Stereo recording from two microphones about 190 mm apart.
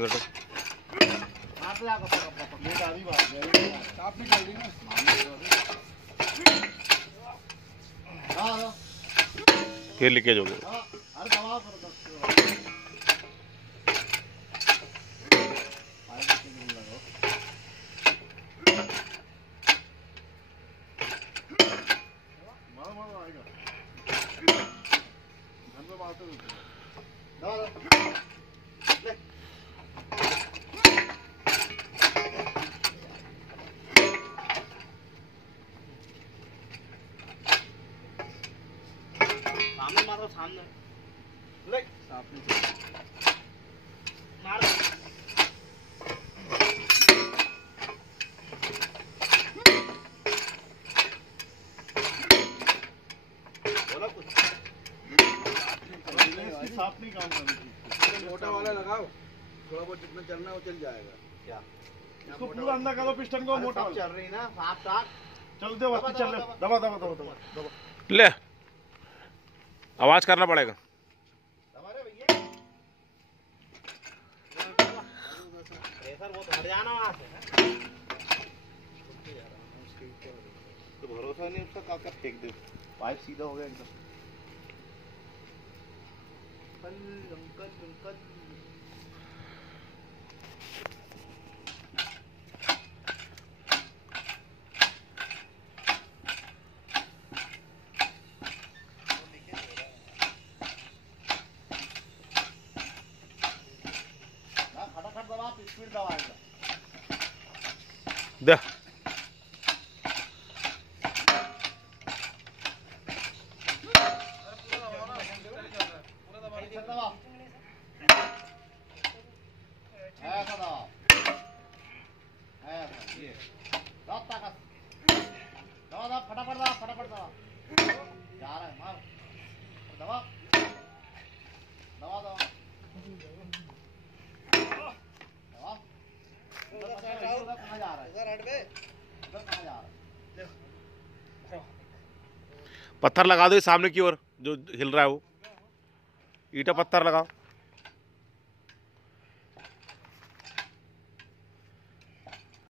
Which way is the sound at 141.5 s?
5° left (ahead or behind).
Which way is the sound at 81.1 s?
35° left (ahead or behind).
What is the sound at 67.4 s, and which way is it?
Speech, centre (ahead or behind).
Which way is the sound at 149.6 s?
5° left (ahead or behind).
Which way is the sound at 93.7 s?
10° left (ahead or behind).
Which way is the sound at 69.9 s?
10° left (ahead or behind).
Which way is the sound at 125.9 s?
5° left (ahead or behind).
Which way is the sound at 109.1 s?
5° left (ahead or behind).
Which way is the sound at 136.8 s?
35° left (ahead or behind).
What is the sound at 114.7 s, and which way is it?
Vehicle, centre (ahead or behind).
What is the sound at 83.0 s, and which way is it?
Speech, 20° left (ahead or behind).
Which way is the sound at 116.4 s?
5° right (ahead or behind).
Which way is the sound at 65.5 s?
25° right (ahead or behind).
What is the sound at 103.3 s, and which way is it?
Tick-tock, 5° left (ahead or behind).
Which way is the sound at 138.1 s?
40° left (ahead or behind).